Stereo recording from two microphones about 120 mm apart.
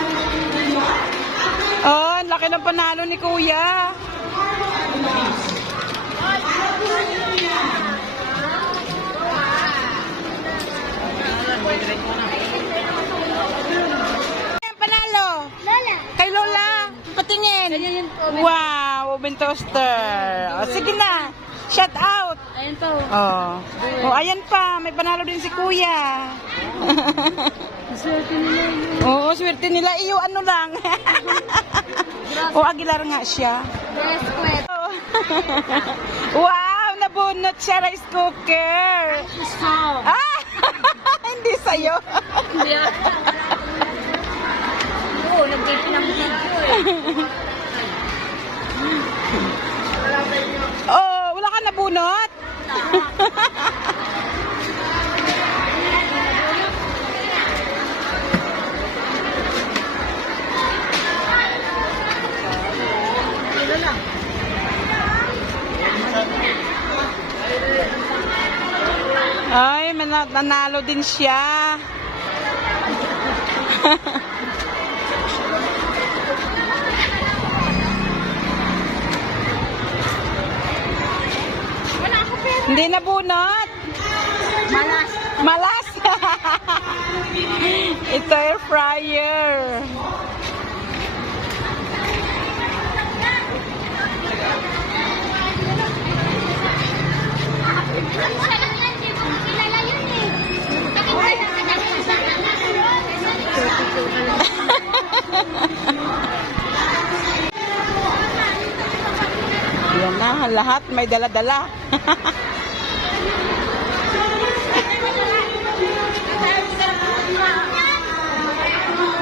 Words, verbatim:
Oh, ang laki ng panalo ni Kuya. Ang panalo? Lola. Kay Lola. Patingin. Wow, oven toaster. Oh, sige na. Shout out. Ayan to. Oh. Oh, ayan pa. May panalo din si Kuya. Swerte nila. Oo, swerte nila. Iyo, ano lang. O, Aguilar nga siya. Oh. Wow, nabunot siya rice cooker. Ah! Hindi sa'yo. Hindi. Oo, nag-date lang video eh. Oh, wala ka nabunot? Ay, nanalo din siya. Wala ako pera. Hindi nabunot. Malas. Malas. Ito air fryer. Yan na, lahat may dala-dala.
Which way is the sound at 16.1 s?
25° left (ahead or behind).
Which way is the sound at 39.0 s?
30° left (ahead or behind).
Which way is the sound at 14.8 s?
25° left (ahead or behind).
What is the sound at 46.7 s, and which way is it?
A woman's voice, 20° left (ahead or behind).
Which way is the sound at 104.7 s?
30° left (ahead or behind).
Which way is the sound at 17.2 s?
40° left (ahead or behind).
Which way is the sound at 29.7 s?
35° left (ahead or behind).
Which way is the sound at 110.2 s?
30° left (ahead or behind).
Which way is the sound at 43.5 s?
20° left (ahead or behind).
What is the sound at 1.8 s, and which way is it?
Speech, 20° left (ahead or behind).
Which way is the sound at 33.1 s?
30° left (ahead or behind).